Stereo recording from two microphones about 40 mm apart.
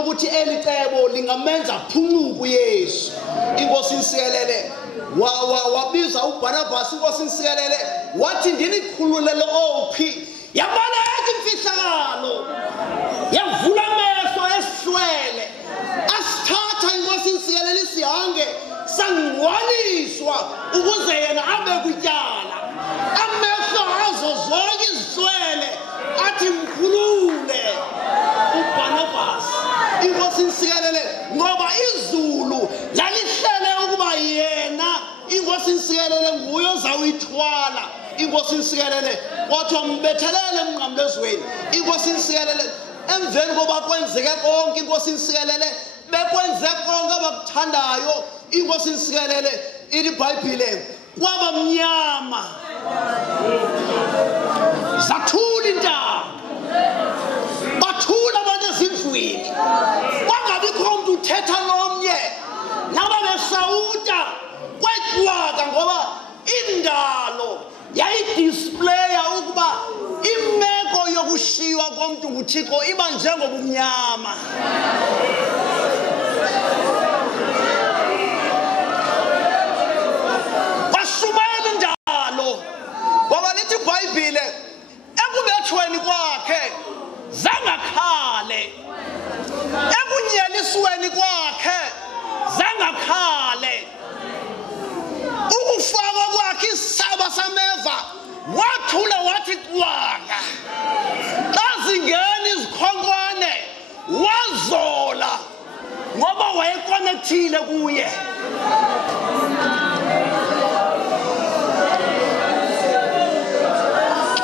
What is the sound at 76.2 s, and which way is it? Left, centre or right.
Speech, centre.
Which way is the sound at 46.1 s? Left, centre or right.
Left.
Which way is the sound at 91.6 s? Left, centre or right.
Left.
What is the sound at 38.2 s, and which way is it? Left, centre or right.
A man's voice, left.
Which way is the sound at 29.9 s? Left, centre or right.
Left.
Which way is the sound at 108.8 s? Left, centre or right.
Centre.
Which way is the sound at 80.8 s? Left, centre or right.
Left.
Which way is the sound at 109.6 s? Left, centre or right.
Centre.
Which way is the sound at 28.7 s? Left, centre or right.
Left.